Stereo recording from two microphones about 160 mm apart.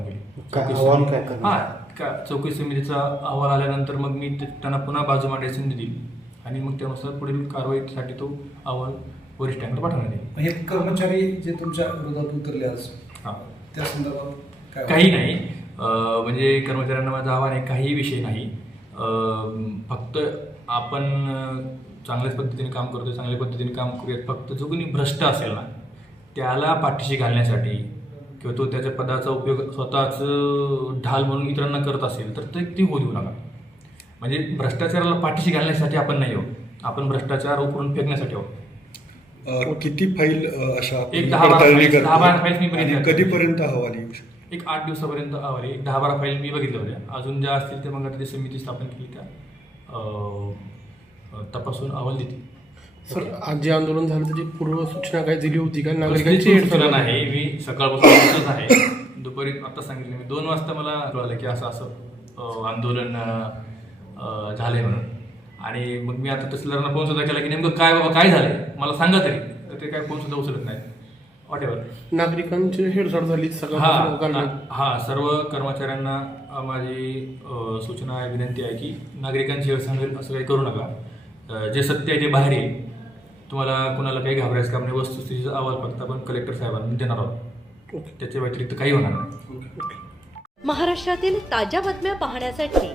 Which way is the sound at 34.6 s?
5° left (ahead or behind).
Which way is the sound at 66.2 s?
5° left (ahead or behind).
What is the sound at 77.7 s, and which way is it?
A woman's voice, 5° left (ahead or behind).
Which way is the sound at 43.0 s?
70° left (ahead or behind).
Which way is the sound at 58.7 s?
65° left (ahead or behind).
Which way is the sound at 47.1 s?
5° left (ahead or behind).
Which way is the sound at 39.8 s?
70° left (ahead or behind).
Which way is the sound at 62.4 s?
5° left (ahead or behind).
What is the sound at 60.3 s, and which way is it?
A man's voice, 5° left (ahead or behind).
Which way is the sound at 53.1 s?
5° right (ahead or behind).